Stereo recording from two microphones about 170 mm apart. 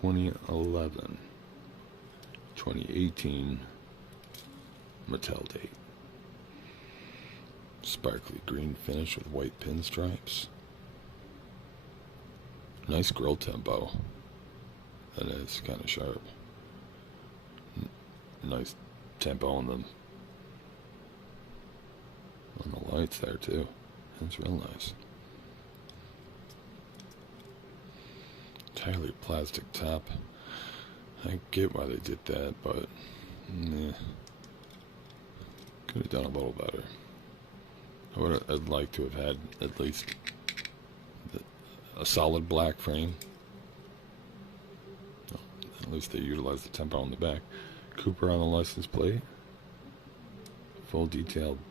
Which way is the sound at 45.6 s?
40° right (ahead or behind).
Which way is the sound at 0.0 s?
80° right.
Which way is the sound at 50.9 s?
55° right (ahead or behind).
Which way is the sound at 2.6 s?
60° right (ahead or behind).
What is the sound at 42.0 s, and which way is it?
Speech, 40° right (ahead or behind).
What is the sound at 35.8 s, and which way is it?
Speech, 45° right (ahead or behind).